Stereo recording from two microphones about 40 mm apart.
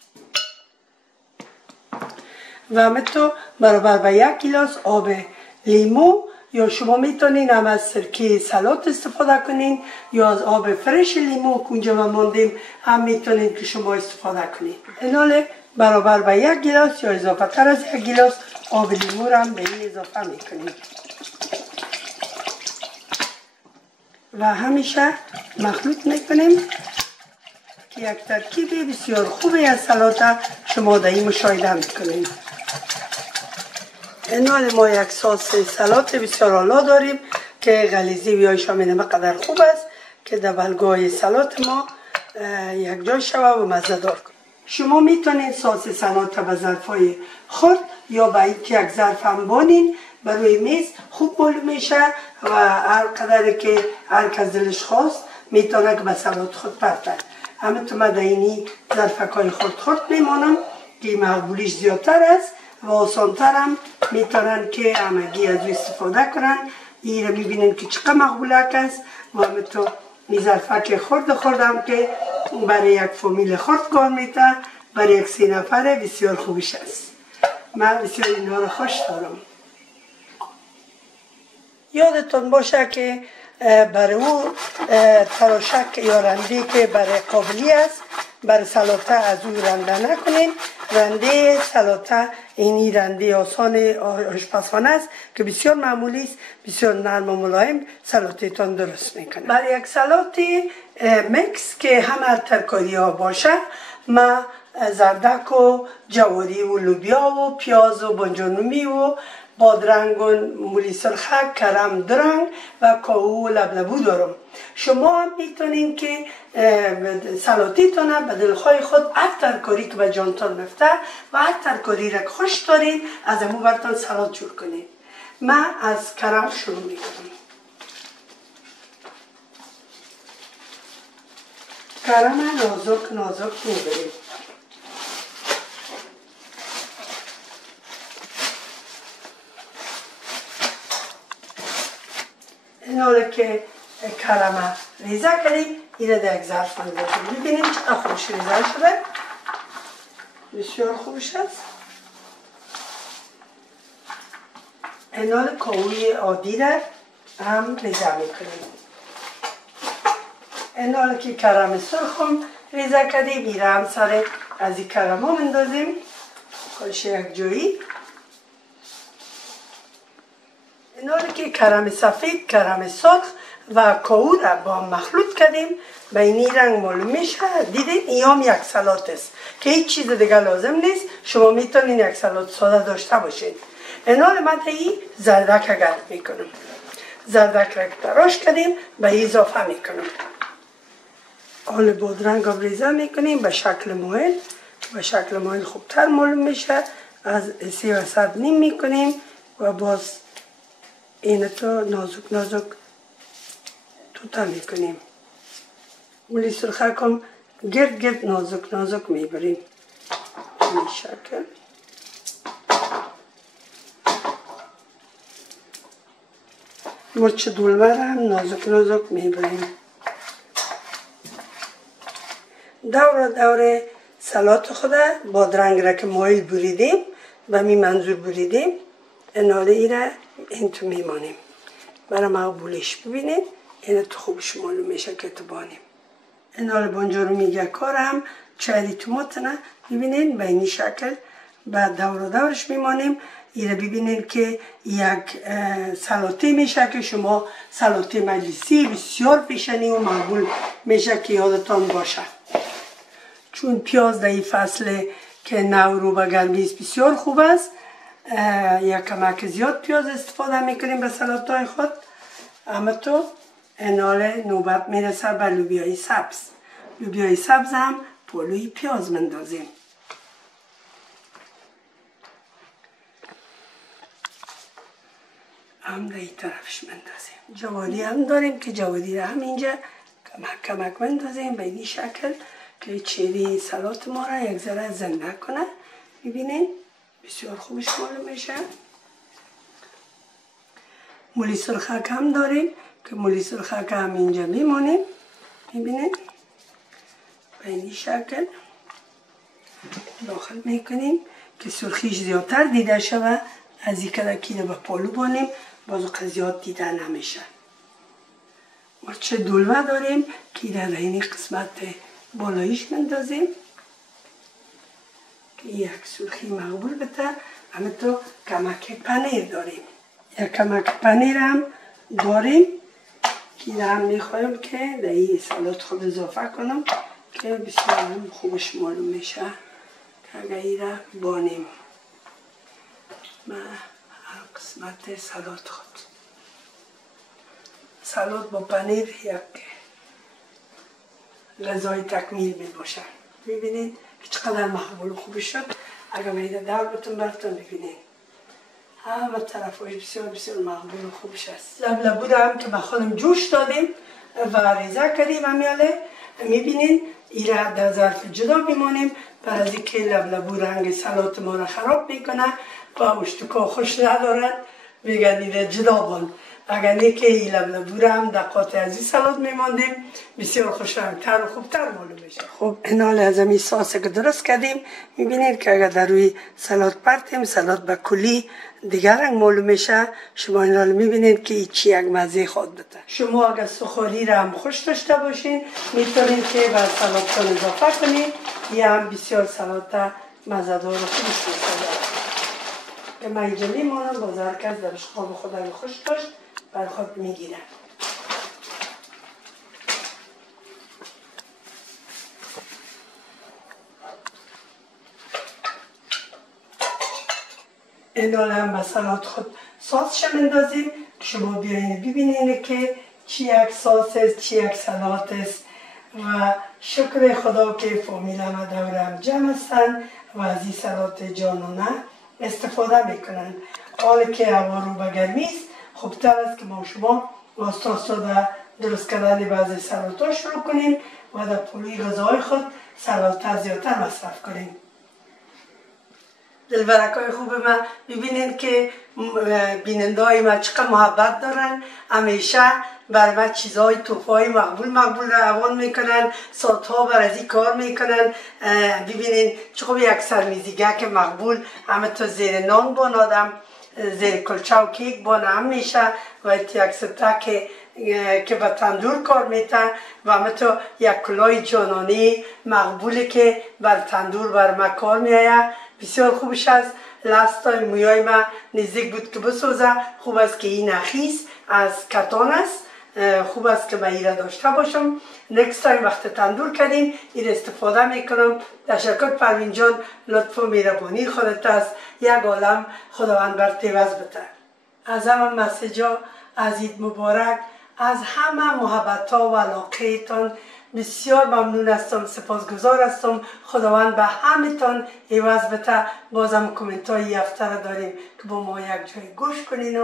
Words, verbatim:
ועמדו ברבעיה kilos obe limu, jo shumomitonin amasır ki salotes istifadekonin, jo az obe fresh limu kunca mondim amitonin ki şuma istifadekonin. Enole برابر kilos, jo izofa tar az kilos obe limu ram be in izofa mikonin. و همیشه مخلوط میکنیم که یک ترکیب بسیار خوبی از سالاد شما در این مشاهده میکنیم. اینال ما یک سس سالاد بسیار عالی داریم که غلیظی بیایش همینه قدر خوب است که در بلگاه سالاد ما یک جای شوه و مزه دار کنیم. شما میتونید سس سالاد به ظرفای خرد یا به یک ظرف هم بانین بر روی میز خوب معلوم میشه و هر قدر که هر کس دلش خواست میتونه که به سالاد خود پرته. همینطور من در اینی ظرفکای خرد خرد میمانم که مقبولیش زیادتر است و آسانتر هم میتونن که همگی از روی استفاده کنن. این رو میبینن که چقدر مقبولک است و همینطور این ظرفک خرد خوردم که برای یک فامیل خرد کار میته، برای یک سی نفره بسیار خوبش است. من بسیار اینها رو خوش دارم. یادتون باشه که برای او تراشک یا رنده که برای قابلی است برای سالاد از او رنده نکنین. رنده سالاد اینی رنده آسان آشپزخانه است که بسیار معمولی است، بسیار نرم و ملایم سالادتان درست میکنه. برای یک سالاد میکس که همه ترکاری ها باشه ما زردک و جواری و لوبیا و پیاز و بانجانومی و بادرنگ و مولی سرخک، کرم درنگ و کاهو و لبلبو دارم. شما هم میتونین که سالاتیتونه به دلخواه خود هر ترکاری که به جانتان مفته و هر ترکاری را خوش دارین از امو برتان سالاد جور کنین. من از کرم شروع میکنم. کرم نازک نازک میبریم. ایناله که کرم ریزه کردیم اینه در یک ظرف می‌ذاریم. می‌بینیم چقدر خوبش ریزه شده. بسیار خوبش است. ایناله کاهوی عادی را هم ریزه می‌کنیم. ایناله که کرم سرخم ریزه کردیم میره هم سر از این کرم ها مندازیم کلش یک جایی. ایناله که کرم سفید، کرم سرخ و کاهو را با هم مخلوط کردیم به این رنگ معلوم میشه. دیدین این هم یک سالاد است که هیچ چیز دیگه لازم نیست. شما میتونین یک سالاد ساده داشته باشین. اینال من این زردک را گرد میکنم. زردک را تراش کردیم به اضافه میکنم. آل بادرنگ را ریزه میکنیم به شکل مویل. به شکل مویل خوبتر معلوم میشه. از سی و صد نیم میکنیم و باز این تو نازک نازک توتا میکنیم. مولی سرخک هم گرد گرد نازک نازک میبریم. این شکل مرچ دلمه هم نازک نازک میبریم. دور دور سالاد خود بادرنگ را که مایل بریدیم و می منظور بریدیم اناله ای را این تو میمانیم. برای مقبولش ببینید این تو خوبش معلوم میشه که تو بانیم. اناله بانجارو میگه کار هم چهری تومات نه ببینید به این شکل بعد دور دورش میمانیم. این را ببینید که یک سلاطه میشه که شما سلاطه مجلسی بسیار پیشنی و مقبول میشه که یادتان باشه. چون پیاز در این فصل که نورو و گرمی است بسیار خوب است. یک کمک زیاد پیاز استفاده میکنیم به سلاتای خود. اما تو انال نوبت میرسه به لوبیای سبز. لوبیای سبز هم پلوی پیاز مندازیم. هم در این طرفش مندازیم. جواری هم داریم که جواری را هم اینجا کمک کمک مندازیم به این شکل که چیری سلات ما را یک ذره زنده کنه. میبینین بسیار خوبش معلوم میشه. مولی سرخک هم داریم که مولی سرخک هم اینجا میمونیم. میبینین به این شکل داخل میکنیم که سرخیش زیادتر دیده شود. از این کلکی رو به پالو بانیم باز زیاد دیده نمیشه. مرچ دلوه داریم که در این قسمت بالاییش مندازیم که یک سرخی مقبول بده. اما تو کمک پنیر داریم. یک کمک پنیر هم داریم که هم میخوایم که در این سالات خود اضافه کنم که بسیار هم خوبش معلوم میشه که اگر این را بانیم به هر قسمت سالات خود. سالات با پنیر یک غذای تکمیل می باشه. ببینید که چقدر مقبول خوب شد. اگر میده دور بتون براتون ببینید همه طرفش بسیار بسیار مقبول خوبش است. لبلبود هم که به خودم جوش دادیم و ریزه کردیم امیاله. میبینید این را در ظرف جدا بمانیم برای از اینکه لبلبو رنگ سلات ما را خراب میکنه و اشتکا خوش ندارد میگن این را جدا بان. اگر نه که این لبلبو را هم در قاطع از این سلات میماندیم بسیار خوش رنگتر و خوبتر معلوم میشه. خب انال از این ساس که درست کردیم میبینید که اگر در روی سلات پرتیم سلات به کلی دیگر رنگ معلوم میشه. شما انال میبینید که چی یک مزه خود بده. شما اگر سخاری را هم خوش داشته باشین میتونید که به سلات اضافه کنید. یه هم بسیار سلات مزه‌دار و خوبش میشه که من اینجا میمانم باز هر کس درش خواب خودم خوش داشت بر خود میگیرم. انال هم به سلات خود ساسش مندازیم. شما بیاین ببینید که چی یک ساس است چی یک سلات است و شکر خدا که فامیل همه دورم جمع هستند و از این سلات جانانه استفاده میکنن. حالا که هوا رو به گرمی است خوبتر است که ما شما آستا آستا درست کردن بعضی سلات ها شروع کنیم و در پلوی غذاهای خود سلات ها زیادتر مصرف کنیم. دلبرکای خوب من ببینید که بیننده های من چقدر محبت دارن. همیشه بر من چیزهای توفای مقبول مقبول روان میکنن. ساعتها بر از این کار میکنن. ببینید چقدر یک سرمیزیگه که مقبول همه تا زیر نان بانادم زیر کلچه و کیک بانم میشه و یک سطح که که به تندور کار میتن و همه تا یک کلای جانانی مقبوله که بر تندور بر من کار میایه. بسیار خوبش است. لستای مویای من نزدیک بود که بسوزه. خوب است که این نخیس از کتان است. خوب است که من این را داشته باشم. نکست تایم وقت تندور کردیم این را استفاده میکنم. تشکر پروین جان. لطف و مهربانی خودت است. یک عالم خداوند بر تیوز بده. از همه مسیجا از عید مبارک از همه محبت ها و علاقه تان بسیار ممنون هستم. سپاسگزار هستم. خداوند به همه تان عوض بده. بازم کامنت های هفته را داریم که با ما یک جای گوش کنین.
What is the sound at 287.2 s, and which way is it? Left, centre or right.
Speech, centre.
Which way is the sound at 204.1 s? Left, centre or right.
Centre.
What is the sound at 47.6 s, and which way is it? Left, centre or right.
Speech, centre.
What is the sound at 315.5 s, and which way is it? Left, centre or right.
Speech, centre.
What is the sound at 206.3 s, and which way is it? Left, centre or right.
Speech, centre.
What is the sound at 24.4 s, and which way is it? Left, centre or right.
Speech, centre.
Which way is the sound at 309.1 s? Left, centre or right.
Centre.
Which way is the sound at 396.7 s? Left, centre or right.
Centre.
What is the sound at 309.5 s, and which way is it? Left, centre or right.
Speech, centre.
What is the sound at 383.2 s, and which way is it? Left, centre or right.
Speech, centre.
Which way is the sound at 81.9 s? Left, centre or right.
Centre.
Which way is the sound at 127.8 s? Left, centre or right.
Centre.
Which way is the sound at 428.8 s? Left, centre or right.
Left.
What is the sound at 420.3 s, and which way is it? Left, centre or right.
Speech, left.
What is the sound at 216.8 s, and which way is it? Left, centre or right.
Speech, centre.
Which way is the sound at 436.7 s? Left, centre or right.
Centre.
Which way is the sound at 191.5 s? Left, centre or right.
Centre.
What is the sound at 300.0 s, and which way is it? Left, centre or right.
Speech, centre.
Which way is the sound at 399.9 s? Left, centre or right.
Left.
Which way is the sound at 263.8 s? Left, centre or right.
Centre.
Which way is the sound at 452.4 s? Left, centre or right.
Centre.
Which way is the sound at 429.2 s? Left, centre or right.
Centre.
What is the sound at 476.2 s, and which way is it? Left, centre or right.
Speech, centre.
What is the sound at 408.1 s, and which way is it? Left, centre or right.
Speech, left.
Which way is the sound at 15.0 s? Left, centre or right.
Centre.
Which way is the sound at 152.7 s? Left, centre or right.
Centre.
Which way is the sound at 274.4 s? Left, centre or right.
Centre.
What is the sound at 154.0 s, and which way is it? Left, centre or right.
Speech, centre.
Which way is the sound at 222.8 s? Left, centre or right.
Centre.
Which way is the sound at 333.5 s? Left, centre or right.
Centre.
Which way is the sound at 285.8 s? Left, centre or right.
Centre.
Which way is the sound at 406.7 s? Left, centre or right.
Left.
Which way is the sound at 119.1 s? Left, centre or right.
Centre.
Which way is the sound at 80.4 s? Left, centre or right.
Centre.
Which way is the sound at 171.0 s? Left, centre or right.
Centre.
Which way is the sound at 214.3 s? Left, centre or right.
Centre.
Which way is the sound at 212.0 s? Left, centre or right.
Centre.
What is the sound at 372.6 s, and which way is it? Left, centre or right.
Speech, centre.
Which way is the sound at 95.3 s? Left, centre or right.
Left.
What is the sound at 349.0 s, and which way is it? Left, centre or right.
A woman's voice, centre.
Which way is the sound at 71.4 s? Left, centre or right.
Centre.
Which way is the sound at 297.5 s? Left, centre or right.
Centre.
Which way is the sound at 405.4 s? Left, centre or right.
Left.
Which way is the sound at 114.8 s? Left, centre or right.
Left.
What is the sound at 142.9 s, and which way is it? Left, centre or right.
Speech, centre.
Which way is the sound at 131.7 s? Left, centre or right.
Centre.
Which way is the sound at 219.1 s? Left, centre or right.
Centre.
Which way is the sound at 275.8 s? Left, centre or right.
Centre.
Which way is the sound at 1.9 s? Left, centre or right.
Centre.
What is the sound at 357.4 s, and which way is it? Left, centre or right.
Speech, left.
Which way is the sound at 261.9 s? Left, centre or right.
Centre.